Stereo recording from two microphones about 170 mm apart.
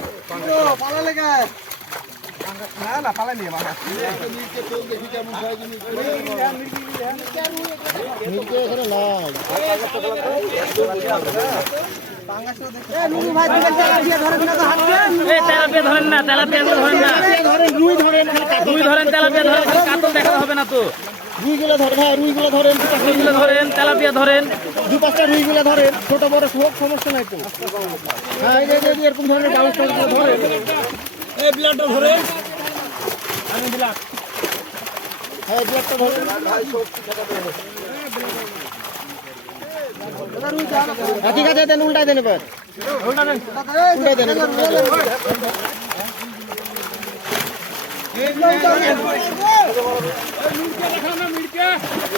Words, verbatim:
পালালে কে না না পালানি মামা নিচে চল দেখি কেমন হয় জিনিস নিচে এখানে লাগ পাঙ্গাসও দেখো এ নুনু ভাই তুমি তেলাপিয়া ধরেন না তো হাতে এ তেলাপিয়া ধরেন না তেলাপিয়া ধরেন না ধরেন রুই ধরেন রুই ধরেন তেলাপিয়া ধরেন কাতল দেখাতে হবে না তো রুইগুলো ধরেন হ্যাঁ রুইগুলো ধরেন রুইগুলো ধরেন তেলাপিয়া ধরেন দুই পাঁচটা রুইগুলো ধরেন ছোট বড় সব সমস্যা নাই তো হ্যাঁ এই যে এরকম ধরনের ব্যবস্থা ধরেন এই ব্লাডটা ধরেন আমি ব্লাড হ্যাঁ ব্লাডটা ধরেন ভাই সব টাকা দেন ঠিক আছে দেন উল্টা দেন এবার উল্টা দেন উল্টা দেন এই মির্কা দেখাও না মির্কা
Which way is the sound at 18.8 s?
10° left (ahead or behind).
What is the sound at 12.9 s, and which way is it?
Speech, 20° right (ahead or behind).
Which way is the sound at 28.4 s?
70° left (ahead or behind).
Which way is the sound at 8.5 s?
55° left (ahead or behind).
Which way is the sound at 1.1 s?
45° left (ahead or behind).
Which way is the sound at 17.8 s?
60° left (ahead or behind).